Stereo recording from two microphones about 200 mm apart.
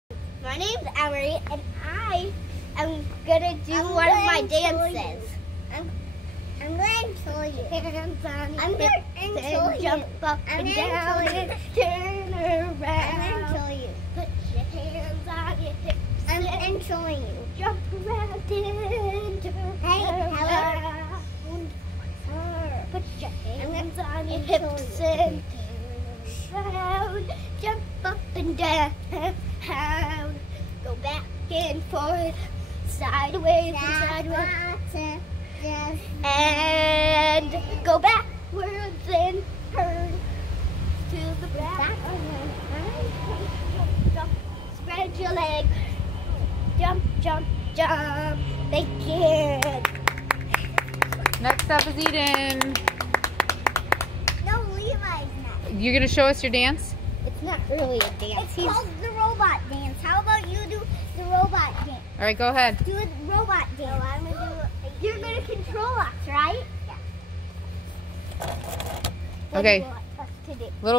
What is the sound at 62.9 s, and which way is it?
A child's voice, 45° left (ahead or behind).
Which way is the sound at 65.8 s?
5° right (ahead or behind).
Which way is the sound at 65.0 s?
5° right (ahead or behind).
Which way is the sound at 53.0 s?
15° left (ahead or behind).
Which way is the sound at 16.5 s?
40° left (ahead or behind).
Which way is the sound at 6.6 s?
40° left (ahead or behind).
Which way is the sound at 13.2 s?
45° left (ahead or behind).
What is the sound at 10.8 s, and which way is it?
Speech, 5° right (ahead or behind).